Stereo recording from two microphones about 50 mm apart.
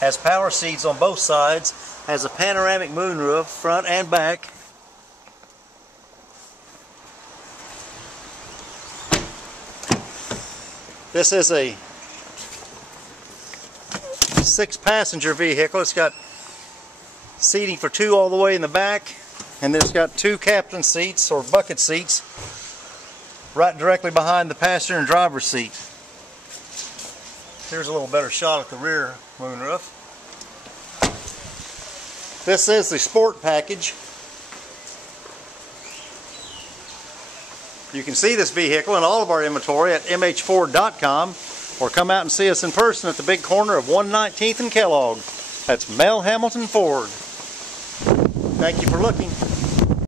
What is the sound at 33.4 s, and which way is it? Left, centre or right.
Speech, centre.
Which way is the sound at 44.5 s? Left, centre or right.
Centre.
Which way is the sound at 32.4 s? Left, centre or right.
Right.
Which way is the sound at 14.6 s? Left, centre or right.
Centre.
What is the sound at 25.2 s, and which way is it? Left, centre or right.
Speech, right.